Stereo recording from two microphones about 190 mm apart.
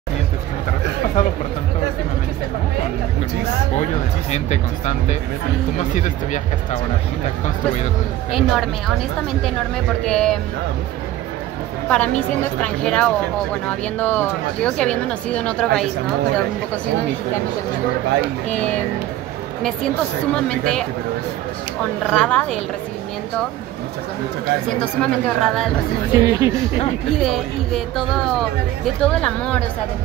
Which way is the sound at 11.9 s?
5° left (ahead or behind).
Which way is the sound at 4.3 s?
40° left (ahead or behind).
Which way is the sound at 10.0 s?
5° left (ahead or behind).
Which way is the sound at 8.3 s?
Centre (ahead or behind).